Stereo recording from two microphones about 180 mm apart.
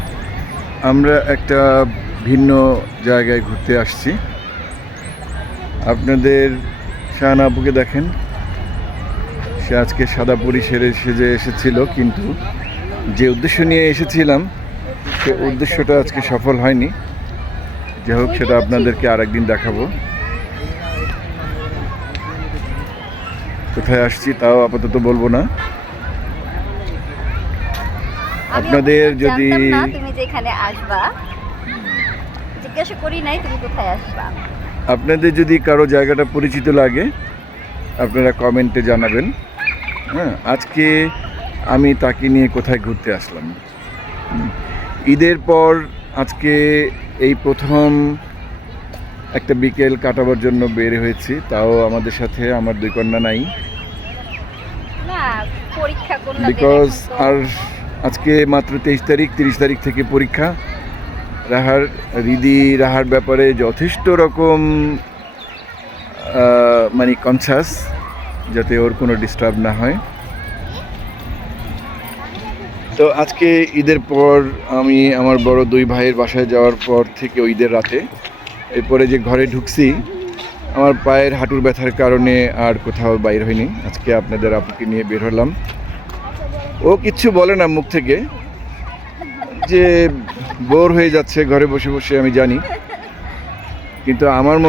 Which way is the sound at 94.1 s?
10° right (ahead or behind).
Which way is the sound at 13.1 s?
20° left (ahead or behind).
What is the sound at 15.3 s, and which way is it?
Speech, 15° left (ahead or behind).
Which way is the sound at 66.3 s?
15° left (ahead or behind).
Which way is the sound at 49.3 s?
15° left (ahead or behind).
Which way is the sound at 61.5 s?
15° left (ahead or behind).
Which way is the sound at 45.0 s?
15° left (ahead or behind).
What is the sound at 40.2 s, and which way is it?
Speech, 15° left (ahead or behind).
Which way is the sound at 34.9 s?
10° left (ahead or behind).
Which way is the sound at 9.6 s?
15° left (ahead or behind).